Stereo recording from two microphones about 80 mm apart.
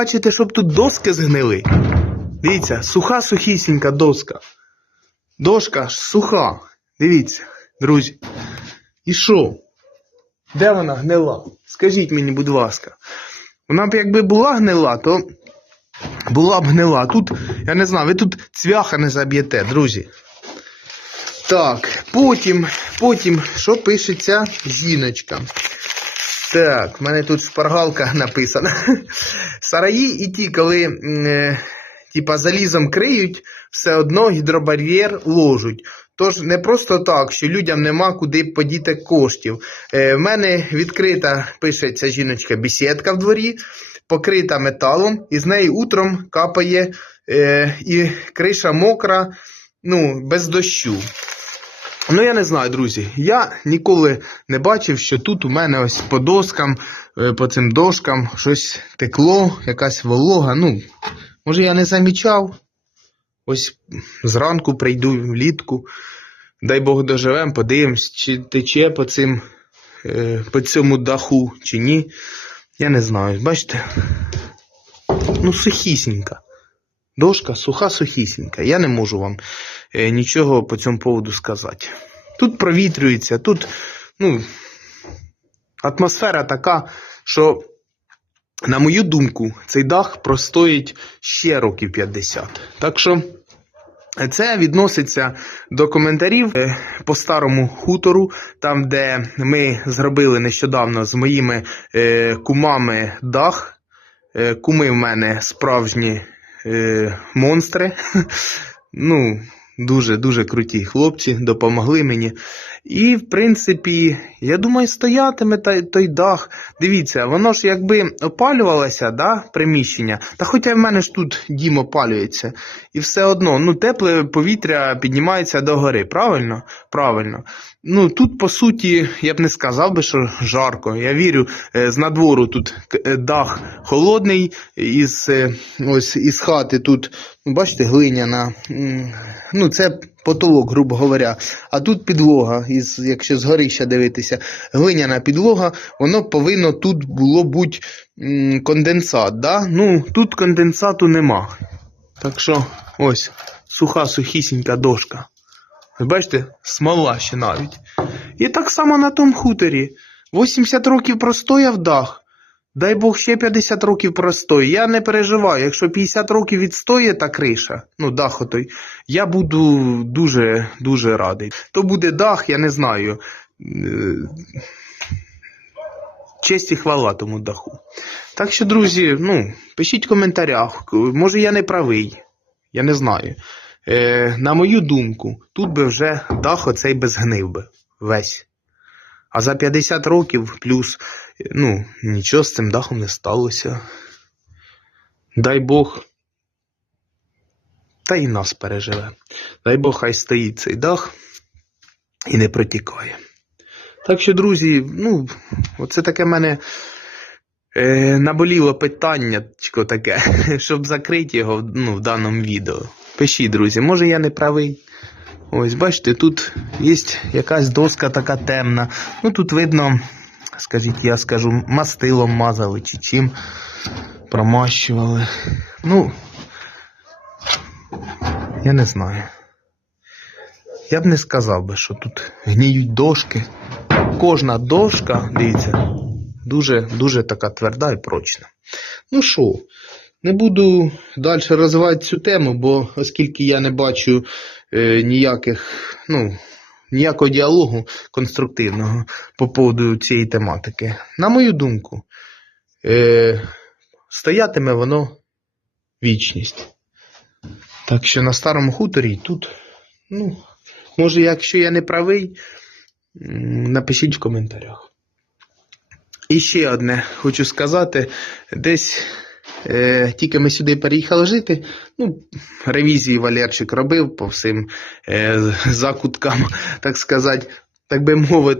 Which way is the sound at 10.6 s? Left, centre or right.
Right.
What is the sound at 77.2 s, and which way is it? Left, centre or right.
Speech, right.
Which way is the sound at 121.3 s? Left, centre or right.
Right.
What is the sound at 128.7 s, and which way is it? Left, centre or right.
Speech, centre.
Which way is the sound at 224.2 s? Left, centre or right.
Right.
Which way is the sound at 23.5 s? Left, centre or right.
Right.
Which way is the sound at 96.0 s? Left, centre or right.
Right.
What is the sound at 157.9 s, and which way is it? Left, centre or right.
Speech, right.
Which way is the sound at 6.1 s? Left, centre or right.
Right.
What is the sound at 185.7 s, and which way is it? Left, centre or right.
Speech, right.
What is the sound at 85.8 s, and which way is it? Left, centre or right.
Speech, right.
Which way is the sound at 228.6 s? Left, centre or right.
Right.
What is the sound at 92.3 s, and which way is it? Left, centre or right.
Speech, right.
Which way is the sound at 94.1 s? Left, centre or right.
Right.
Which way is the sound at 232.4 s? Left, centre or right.
Right.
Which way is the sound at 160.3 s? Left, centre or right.
Right.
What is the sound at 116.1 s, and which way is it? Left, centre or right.
Speech, right.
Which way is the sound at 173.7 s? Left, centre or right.
Right.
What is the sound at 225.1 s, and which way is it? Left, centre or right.
Speech, right.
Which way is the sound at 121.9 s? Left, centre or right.
Right.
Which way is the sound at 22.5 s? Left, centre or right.
Centre.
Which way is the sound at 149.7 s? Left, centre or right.
Right.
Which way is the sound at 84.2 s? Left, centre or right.
Centre.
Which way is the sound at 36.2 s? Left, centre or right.
Right.